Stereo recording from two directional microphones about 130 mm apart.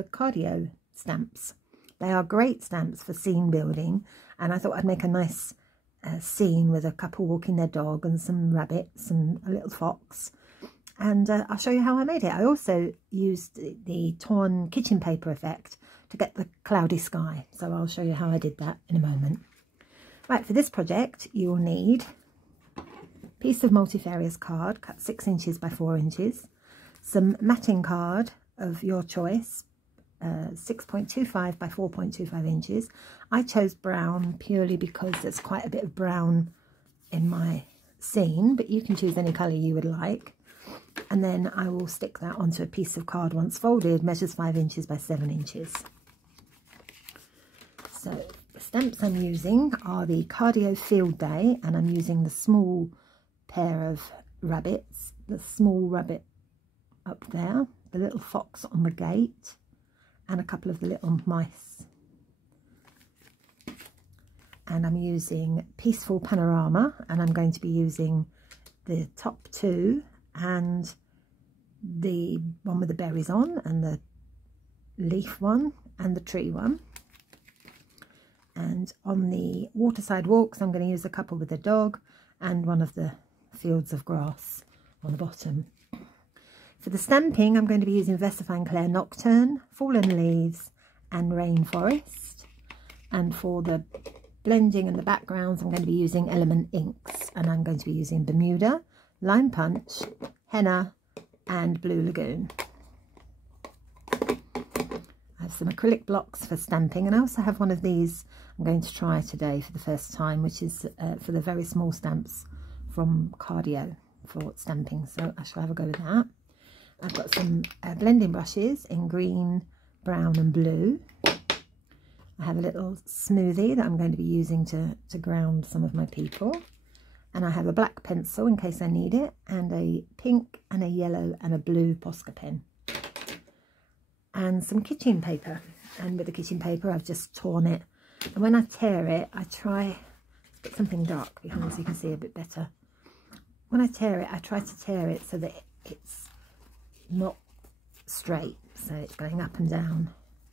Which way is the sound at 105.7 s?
30° right (ahead or behind).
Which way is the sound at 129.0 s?
30° right (ahead or behind).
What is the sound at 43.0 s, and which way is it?
Speech, 20° right (ahead or behind).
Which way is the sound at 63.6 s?
90° right.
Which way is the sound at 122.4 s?
30° right (ahead or behind).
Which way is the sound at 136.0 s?
20° right (ahead or behind).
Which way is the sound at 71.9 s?
25° right (ahead or behind).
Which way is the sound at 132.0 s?
55° right (ahead or behind).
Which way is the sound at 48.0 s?
30° right (ahead or behind).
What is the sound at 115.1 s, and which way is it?
Speech, 15° right (ahead or behind).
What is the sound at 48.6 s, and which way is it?
Speech, 35° right (ahead or behind).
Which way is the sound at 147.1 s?
15° right (ahead or behind).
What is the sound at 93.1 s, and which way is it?
Speech, 40° right (ahead or behind).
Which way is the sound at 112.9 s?
40° right (ahead or behind).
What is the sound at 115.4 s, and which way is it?
Speech, 30° right (ahead or behind).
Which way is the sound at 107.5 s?
25° right (ahead or behind).